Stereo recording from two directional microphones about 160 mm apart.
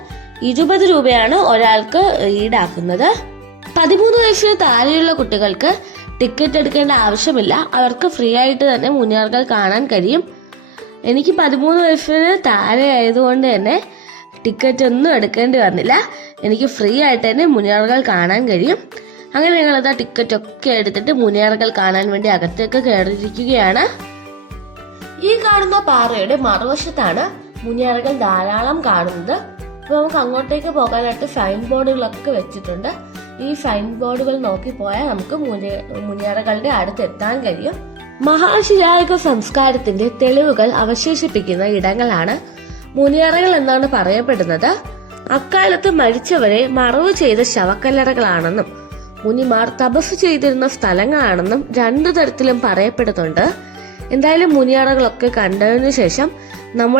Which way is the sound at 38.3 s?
40° right (ahead or behind).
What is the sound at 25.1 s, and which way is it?
A woman's voice, 45° right (ahead or behind).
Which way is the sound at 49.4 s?
55° right (ahead or behind).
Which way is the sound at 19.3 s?
65° right (ahead or behind).